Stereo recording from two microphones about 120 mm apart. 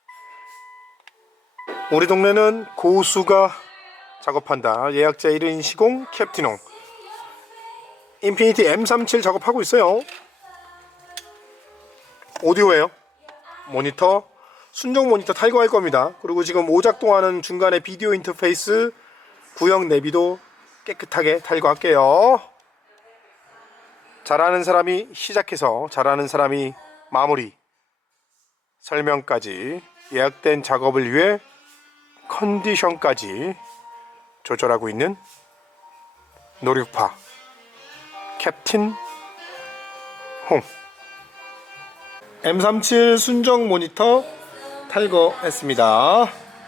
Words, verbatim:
우리 동네는 고수가 작업한다. 예약자 일 인 시공 캡틴홍 인피니티 엠 삼십칠 작업하고 있어요. 오디오예요. 모니터 순정 모니터 탈거할 겁니다. 그리고 지금 오작동하는 중간에 비디오 인터페이스 구형 내비도 깨끗하게 탈거할게요. 잘하는 사람이 시작해서 잘하는 사람이 마무리 설명까지 예약된 작업을 위해 컨디션까지 조절하고 있는 노력파 캡틴 홍. 엠 삼십칠 순정 모니터 탈거했습니다.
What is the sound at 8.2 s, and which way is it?
Speech, 25° left (ahead or behind).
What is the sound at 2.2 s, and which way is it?
A man's voice, 25° left (ahead or behind).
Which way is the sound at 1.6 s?
20° left (ahead or behind).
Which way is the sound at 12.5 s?
25° left (ahead or behind).